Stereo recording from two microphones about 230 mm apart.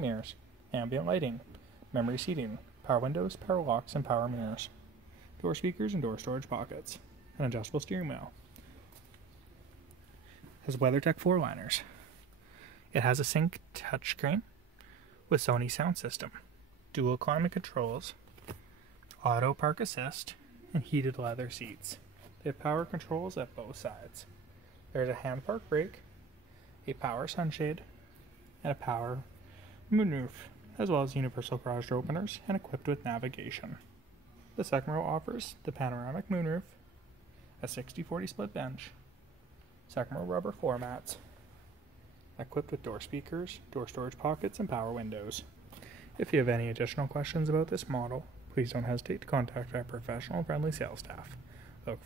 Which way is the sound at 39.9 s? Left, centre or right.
Centre.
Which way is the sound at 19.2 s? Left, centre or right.
Right.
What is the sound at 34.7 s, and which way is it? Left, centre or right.
Speech, centre.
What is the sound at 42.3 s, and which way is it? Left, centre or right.
Speech, centre.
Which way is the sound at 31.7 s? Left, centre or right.
Centre.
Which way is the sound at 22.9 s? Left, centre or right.
Centre.